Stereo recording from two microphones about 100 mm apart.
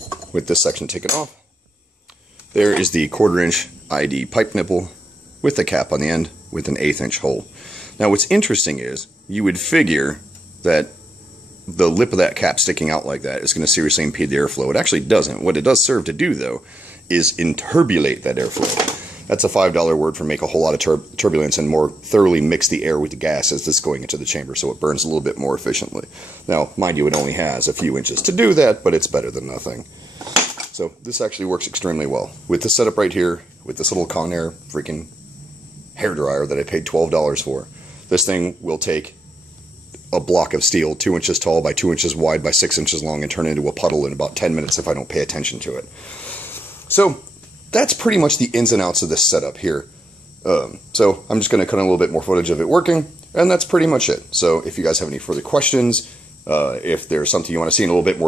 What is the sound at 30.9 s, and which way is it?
Speech, 15° right (ahead or behind).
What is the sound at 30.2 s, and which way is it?
Cutlery, 30° right (ahead or behind).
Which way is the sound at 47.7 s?
10° left (ahead or behind).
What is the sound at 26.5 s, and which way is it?
Speech, 30° right (ahead or behind).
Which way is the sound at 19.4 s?
5° right (ahead or behind).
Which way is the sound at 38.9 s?
15° right (ahead or behind).